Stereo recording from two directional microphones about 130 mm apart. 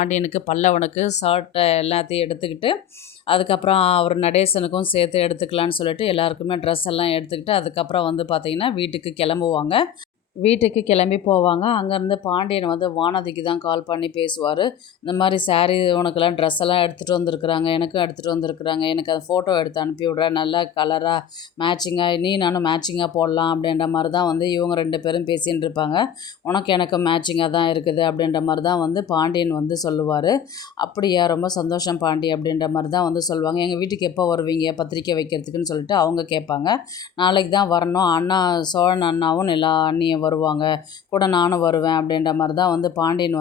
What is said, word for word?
பாண்டியனுக்கு பல்லவனுக்கு ஷர்ட்டை எல்லாத்தையும் எடுத்துக்கிட்டு அதுக்கப்புறம் அவர் நடேசனுக்கும் சேர்த்து எடுத்துக்கலான்னு சொல்லிட்டு எல்லாருக்குமே ட்ரெஸ் எல்லாம் எடுத்துக்கிட்டு அதுக்கப்புறம் வந்து பார்த்திங்கன்னா வீட்டுக்கு கிளம்புவாங்க. வீட்டுக்கு கிளம்பி போவாங்க. அங்கேருந்து பாண்டியன் வந்து வானதிக்கு தான் கால் பண்ணி பேசுவார். இந்த மாதிரி சாரீ உனக்கெல்லாம் ட்ரெஸ் எல்லாம் எடுத்துகிட்டு வந்திருக்குறாங்க, எனக்கும் எடுத்துகிட்டு வந்திருக்குறாங்க, எனக்கு அதை ஃபோட்டோ எடுத்து அனுப்பி விட்றேன், நல்லா கலராக மேட்சிங்காக நீ நானும் மேட்சிங்காக போடலாம் அப்படின்ற மாதிரி தான் வந்து இவங்க ரெண்டு பேரும் பேசின்னு இருப்பாங்க. உனக்கு எனக்கு மேட்சிங்காக தான் இருக்குது அப்படின்ற மாதிரி தான் வந்து பாண்டியன் வந்து சொல்லுவார். அப்படியா, ரொம்ப சந்தோஷம் பாண்டி அப்படின்ற மாதிரி தான் வந்து சொல்லுவாங்க. எங்கள் வீட்டுக்கு எப்போ வருவீங்க பத்திரிக்கை வைக்கிறதுக்குன்னு சொல்லிட்டு அவங்க கேட்பாங்க. நாளைக்கு தான் வரணும், அண்ணா சோழன் அண்ணாவும் எல்லா அண்ணியும் வருவாங்க, கூட நானும் வருவேன் அப்படின்ற மாதிரி தான் வந்து பாண்டியன்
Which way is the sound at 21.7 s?
35° left (ahead or behind).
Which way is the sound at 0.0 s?
65° left (ahead or behind).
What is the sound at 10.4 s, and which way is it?
A woman's voice, 55° left (ahead or behind).